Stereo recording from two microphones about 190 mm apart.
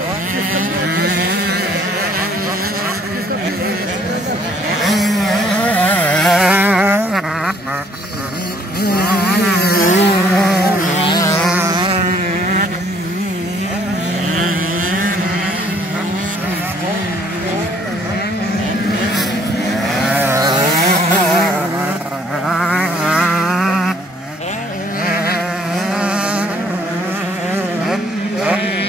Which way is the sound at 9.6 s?
50° left (ahead or behind).